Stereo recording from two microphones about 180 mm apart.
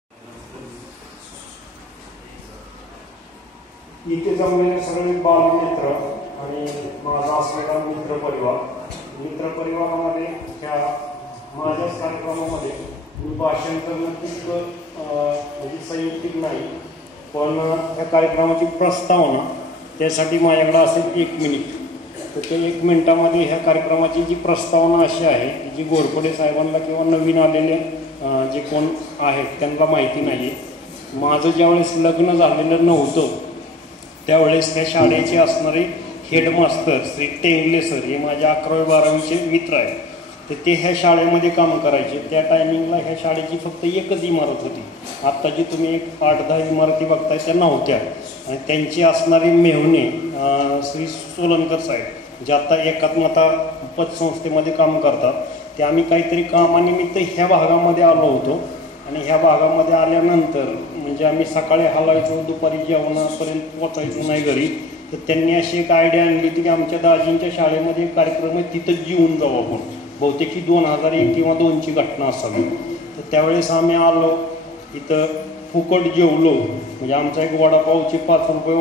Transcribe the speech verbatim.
इथे जमलेले सगळे बालमित्र आणि माझा असलेला मित्र परिवार मित्र परिवारामध्ये ह्या माझ्याच कार्यक्रमामध्ये मी भाषण करणं तितकं म्हणजे संयुक्तिक नाही, पण ह्या कार्यक्रमाची प्रस्तावना त्यासाठी माझ्याकडे असेल एक मिनिट. तर ते एक मिनिटामध्ये ह्या कार्यक्रमाची जी प्रस्तावना अशी आहे की जी घोरपडे साहेबांना किंवा नवीन आलेले जे कोण आहेत त्यांना माहिती नाही आहे. माझं ज्यावेळेस लग्न झालेलं नव्हतं त्यावेळेस त्या शाळेचे असणारे हेडमास्टर श्री टेंगले सर हे माझ्या अकरावी बारावीचे मित्र आहेत. तर ते ह्या शाळेमध्ये काम करायचे. त्या टायमिंगला ह्या शाळेची फक्त एकच इमारत होती. आत्ता जी तुम्ही एक आठ दहा इमारती बघताय त्या नव्हत्या. आणि त्यांचे असणारे मेहुणे श्री सोलनकर साहेब जे आत्ता एकात्मता पतसंस्थेमध्ये काम करतात, ते आम्ही काहीतरी कामानिमित्त ह्या भागामध्ये आलो होतो. आणि ह्या भागामध्ये आल्यानंतर म्हणजे आम्ही सकाळी हलायचो, दुपारी जेवणापर्यंत पोचायचो नाही घरी. तर त्यांनी अशी एक आयडिया आणली होती की आमच्या दाजींच्या शाळेमध्ये कार्यक्रम आहे तिथंच जीवन जाऊ आपण. बहुतेक ही दोन हजार एक किंवा दोनची घटना असावी. तर त्यावेळेस आम्ही आलो, इथं फुकट जेवलो. म्हणजे आमचा एक वडापावचे पाच रुपये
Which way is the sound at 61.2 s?
40° left (ahead or behind).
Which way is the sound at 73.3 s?
40° left (ahead or behind).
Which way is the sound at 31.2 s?
35° left (ahead or behind).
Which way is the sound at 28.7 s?
35° left (ahead or behind).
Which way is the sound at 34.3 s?
40° left (ahead or behind).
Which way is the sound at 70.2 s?
40° left (ahead or behind).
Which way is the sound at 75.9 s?
40° left (ahead or behind).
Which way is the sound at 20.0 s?
55° left (ahead or behind).